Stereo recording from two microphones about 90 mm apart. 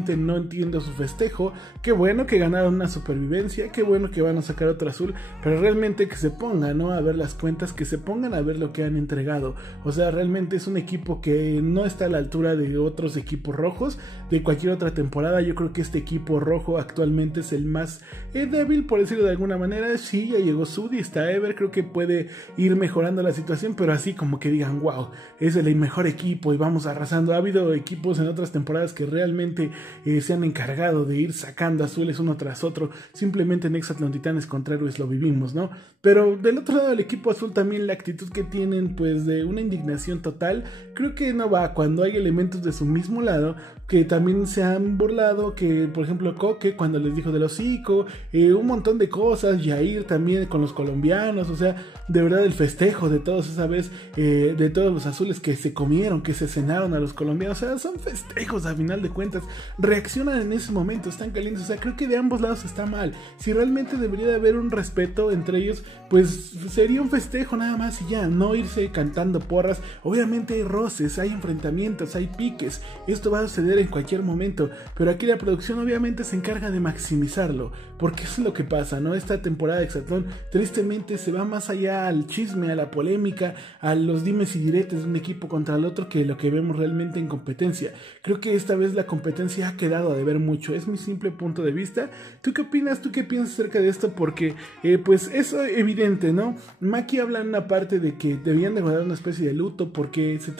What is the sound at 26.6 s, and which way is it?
Speech, 35° right (ahead or behind).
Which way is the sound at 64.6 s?
20° right (ahead or behind).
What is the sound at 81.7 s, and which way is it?
Speech, 35° right (ahead or behind).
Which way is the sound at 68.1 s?
50° right (ahead or behind).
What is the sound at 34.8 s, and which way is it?
Speech, 45° right (ahead or behind).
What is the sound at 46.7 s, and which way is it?
Speech, 75° right (ahead or behind).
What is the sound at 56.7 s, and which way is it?
Speech, 35° right (ahead or behind).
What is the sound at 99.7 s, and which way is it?
Speech, 75° right (ahead or behind).